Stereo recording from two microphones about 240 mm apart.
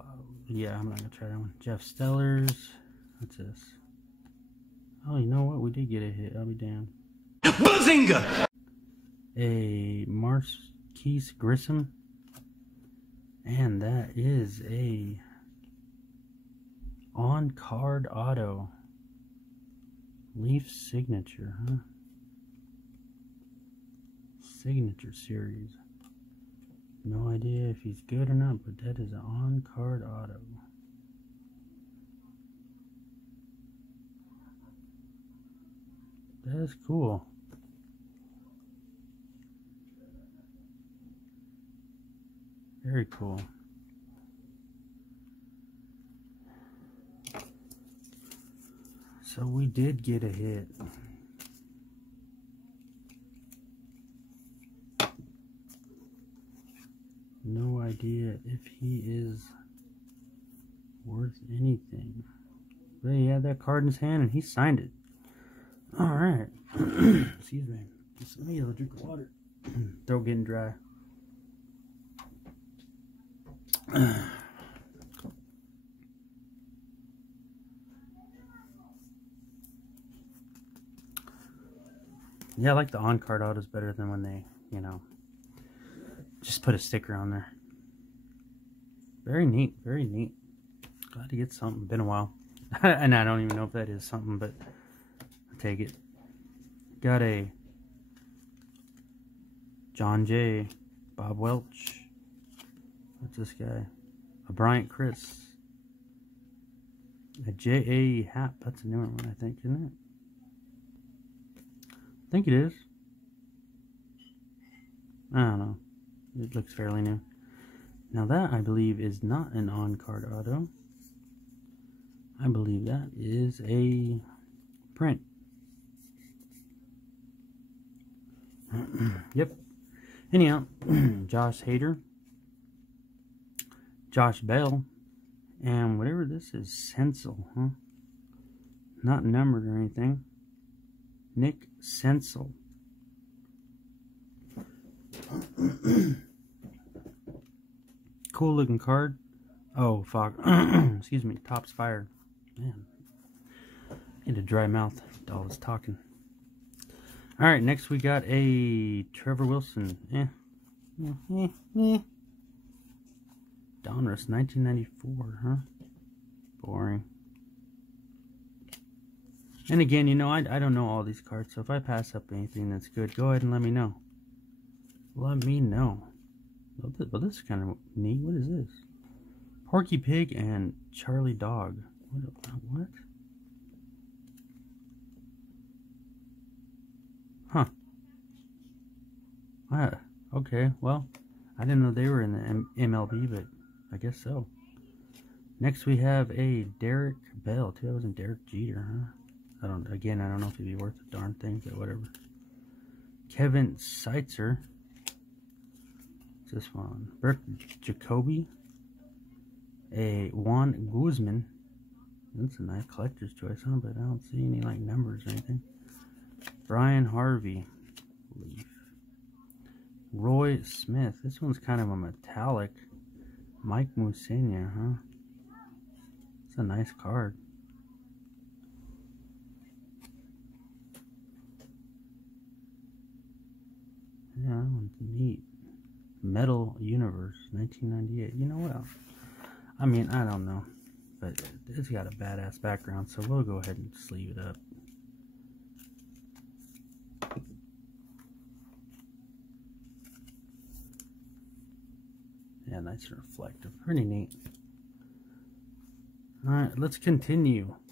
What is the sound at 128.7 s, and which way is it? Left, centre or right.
Speech, centre.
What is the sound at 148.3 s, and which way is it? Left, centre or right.
Speech, centre.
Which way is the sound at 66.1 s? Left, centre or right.
Centre.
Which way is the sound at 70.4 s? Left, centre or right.
Centre.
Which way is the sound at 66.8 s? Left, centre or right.
Centre.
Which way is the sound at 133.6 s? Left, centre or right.
Centre.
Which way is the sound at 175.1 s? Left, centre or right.
Centre.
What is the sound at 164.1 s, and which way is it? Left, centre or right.
Speech, centre.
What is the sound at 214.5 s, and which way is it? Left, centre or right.
Speech, centre.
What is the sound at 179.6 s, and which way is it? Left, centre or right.
Speech, centre.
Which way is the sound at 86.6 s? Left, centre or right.
Centre.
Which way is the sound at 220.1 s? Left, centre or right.
Centre.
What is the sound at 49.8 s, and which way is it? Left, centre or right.
Speech, centre.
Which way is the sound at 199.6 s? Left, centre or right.
Centre.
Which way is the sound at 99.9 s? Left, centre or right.
Centre.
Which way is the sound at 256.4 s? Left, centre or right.
Centre.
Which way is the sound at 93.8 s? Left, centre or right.
Centre.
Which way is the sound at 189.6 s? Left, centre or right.
Centre.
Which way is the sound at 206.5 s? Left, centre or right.
Centre.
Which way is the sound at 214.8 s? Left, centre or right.
Centre.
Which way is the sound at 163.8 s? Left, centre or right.
Centre.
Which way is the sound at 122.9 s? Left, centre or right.
Centre.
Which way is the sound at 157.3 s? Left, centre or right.
Centre.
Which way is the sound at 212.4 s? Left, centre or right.
Centre.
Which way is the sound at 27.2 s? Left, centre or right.
Centre.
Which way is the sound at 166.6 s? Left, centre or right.
Centre.